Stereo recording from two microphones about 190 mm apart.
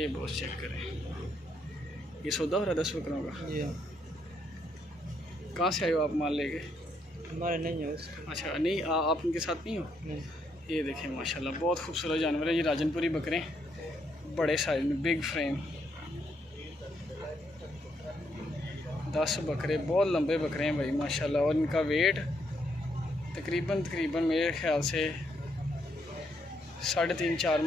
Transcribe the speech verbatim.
ये boss check करें, ये सौदा हो रहा है दस बकरों का। जी हाँ। कहाँ से आए हो आप माल लेके? हमारे नहीं है। अच्छा नहीं, आ, आप उनके साथ नहीं हो? नहीं। ये देखें माशाल्लाह बहुत खूबसूरत जानवर है। ये राजनपुरी बकरे बड़े साइज में, बिग फ्रेम, दस बकरे, बहुत लंबे बकरे हैं भाई माशाल्लाह। और इनका वेट तकरीबन तकरीबन मेरे ख्याल से साढ़े तीन चार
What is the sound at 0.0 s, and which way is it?
A man's voice, centre (ahead or behind).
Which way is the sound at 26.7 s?
Centre (ahead or behind).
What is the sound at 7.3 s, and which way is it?
Speech, 45° right (ahead or behind).